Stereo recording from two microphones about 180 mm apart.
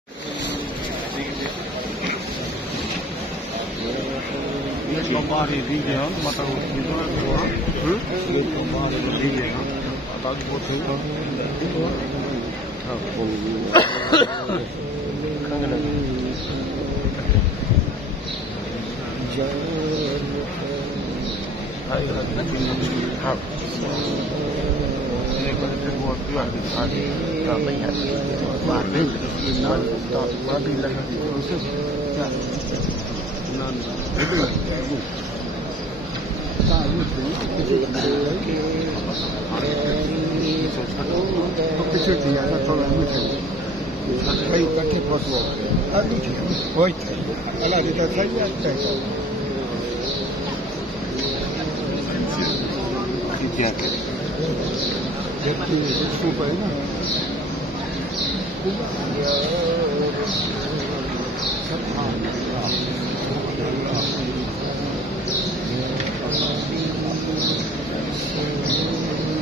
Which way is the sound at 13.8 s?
25° left (ahead or behind).